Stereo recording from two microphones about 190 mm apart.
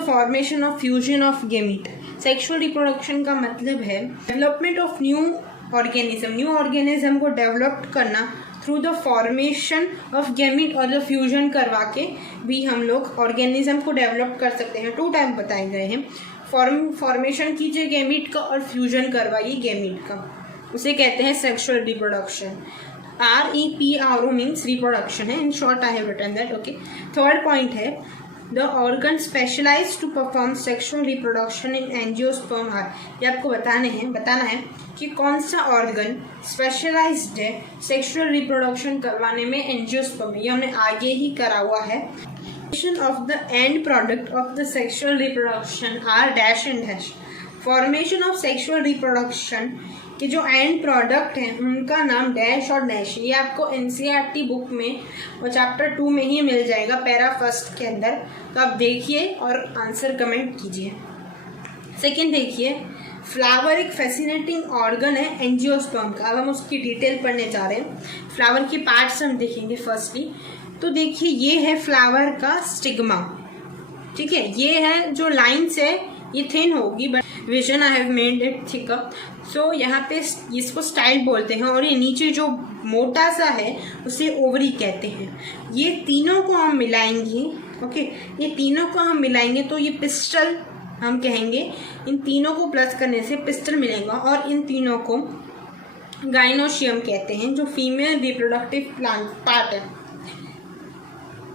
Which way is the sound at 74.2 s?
60° left (ahead or behind).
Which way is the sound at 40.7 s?
55° left (ahead or behind).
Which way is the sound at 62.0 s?
55° left (ahead or behind).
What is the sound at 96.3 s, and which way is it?
A woman's voice, 60° left (ahead or behind).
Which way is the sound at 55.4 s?
55° left (ahead or behind).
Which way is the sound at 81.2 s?
60° left (ahead or behind).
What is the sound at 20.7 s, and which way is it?
A woman's voice, 55° left (ahead or behind).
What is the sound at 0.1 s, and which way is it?
A woman's voice, 55° left (ahead or behind).